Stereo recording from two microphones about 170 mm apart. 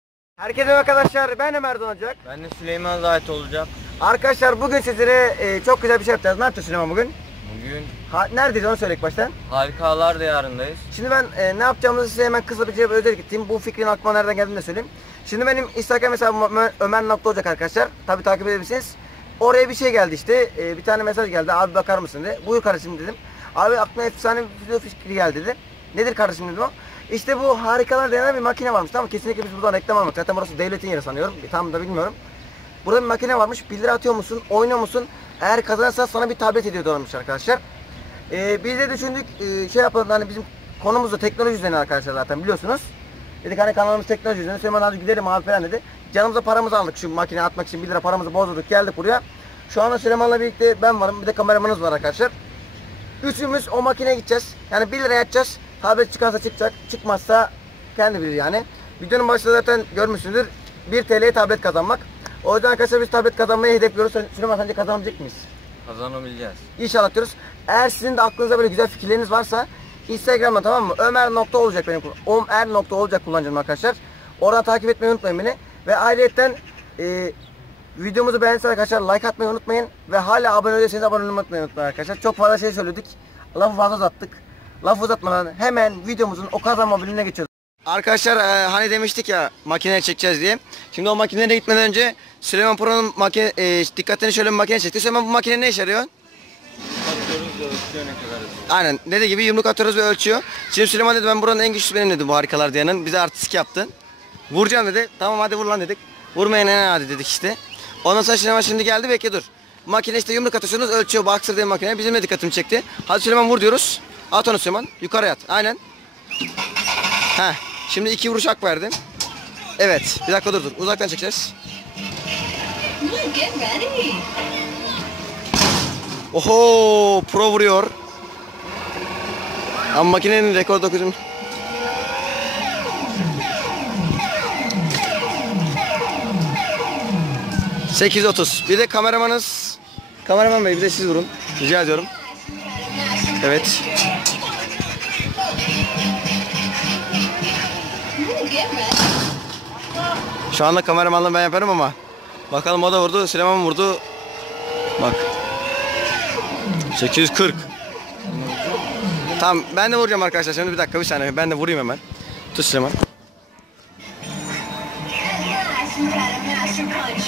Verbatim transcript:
Herkese merhaba arkadaşlar, ben Ömer olacak. Ben de Süleyman Zahit olacak. Arkadaşlar bugün sizlere e, çok güzel bir şey yapacağız. Ne yapacağız Süleyman bugün? Bugün... Ha, neredeyiz onu söyle baştan. Harikalar Diyarı'ndayız. Şimdi ben e, ne yapacağımızı size hemen kısa bir cevap özel gittim. Bu fikrin aklıma nereden geldiğini de söyleyeyim. Şimdi benim Instagram hesabım Ömer olacak arkadaşlar. Tabi takip edebilirsiniz. Oraya bir şey geldi işte. E, bir tane mesaj geldi. Abi bakar mısın dedi. Buyur kardeşim dedim. Abi aklıma efsane bir video fikri geldi dedi. Nedir kardeşim dedim o. İşte bu Harikalar denen bir makine varmış, tamam mı? Kesinlikle biz buradan reklam almak. Zaten burası devletin yeri sanıyorum. Tam da bilmiyorum. Burada bir makine varmış. bir lira atıyor musun? Oynuyor musun? Eğer kazanırsan sana bir tablet hediye ediyorlarmış arkadaşlar. Ee, biz de düşündük e, şey yapalım, hani bizim konumuz da teknoloji üzerine arkadaşlar zaten biliyorsunuz. Dedik hani kanalımız teknoloji üzerine. Süleyman hadi gidelim abi falan dedi. Canımıza paramızı aldık şu makineye atmak için, bir lira paramızı bozdurduk geldik buraya. Şu anda Süleyman'la birlikte ben varım, bir de kameramanımız var arkadaşlar. Üçümüz o makineye gideceğiz. Yani bir lira atacağız. Tablet çıkarsa çıkacak, çıkmazsa kendi bilir yani. Videonun başında zaten görmüşsünüzdür. bir TL'ye tablet kazanmak. O yüzden arkadaşlar biz tablet kazanmayı hedefliyoruz. Süleyman sence kazanabilecek miyiz? Kazanabileceğiz. İnşallah diyoruz. Eğer sizin de aklınızda böyle güzel fikirleriniz varsa Instagram'da, tamam mı? Ömer nokta olacak benim. Ömer nokta olacak kullanacağım arkadaşlar. Oradan takip etmeyi unutmayın beni. Ve ayrıyeten e, videomuzu beğenirseniz arkadaşlar like atmayı unutmayın. Ve hala abone değilseniz abone olmayı unutmayın arkadaşlar. Çok fazla şey söyledik. Lafı fazla uzattık. Laf uzatmadan hemen videomuzun o kazanma bölümüne geçiyoruz. Arkadaşlar e, hani demiştik ya makineye çekeceğiz diye. Şimdi o makinelere gitmeden önce Süleyman Pro'nun makine e, dikkatini şöyle bir makine çekti. Süleyman bu makine ne işe yarıyor? Atıyoruz ve ölçüyor ne kadar. Aynen dediği gibi yumruk atıyoruz ve ölçüyor. Şimdi Süleyman dedi ben buranın en güçlüsü benim dedi bu Harikalar Diyarı'nın. Bize artistik yaptı. Vuracağım dedi. Tamam hadi vur lan dedik. Vurmaya ne hadi dedik işte. Ondan sonra Süleyman şimdi geldi, bekle dur. Makine işte yumruk atıyorsunuz ölçüyor. Boxer diye makine bizim de dikkatimi çekti. Hadi Süleyman vur diyoruz. At onu Süleyman. Yukarı at. Aynen. Heh. Şimdi iki vuruş hak verdim. Evet. Bir dakika dur dur. Uzaktan çekeceğiz. Oho. Pro vuruyor. Ama makinenin rekor dokuzum. sekiz otuz. Bir de kameramanız. Kameraman bey bir de siz vurun. Rica ediyorum. Evet. Şu anda kameramanla ben yaparım ama bakalım o da vurdu, Süleyman vurdu. Bak. sekiz yüz kırk. Tamam ben de vuracağım arkadaşlar. Şimdi bir dakika bir saniye ben de vurayım hemen. Tut Süleyman.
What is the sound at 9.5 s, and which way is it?
Speech, 5° right (ahead or behind).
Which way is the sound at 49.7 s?
Centre (ahead or behind).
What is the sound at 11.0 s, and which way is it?
Speech, 10° left (ahead or behind).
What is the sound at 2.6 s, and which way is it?
Speech, centre (ahead or behind).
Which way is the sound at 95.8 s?
20° right (ahead or behind).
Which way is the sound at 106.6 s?
5° left (ahead or behind).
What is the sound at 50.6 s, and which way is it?
Speech, 25° left (ahead or behind).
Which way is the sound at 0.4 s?
15° left (ahead or behind).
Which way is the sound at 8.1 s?
15° left (ahead or behind).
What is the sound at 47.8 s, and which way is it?
Speech, 15° left (ahead or behind).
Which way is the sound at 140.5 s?
30° right (ahead or behind).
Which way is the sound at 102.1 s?
25° right (ahead or behind).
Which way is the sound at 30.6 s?
15° left (ahead or behind).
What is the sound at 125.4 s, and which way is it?
Music, centre (ahead or behind).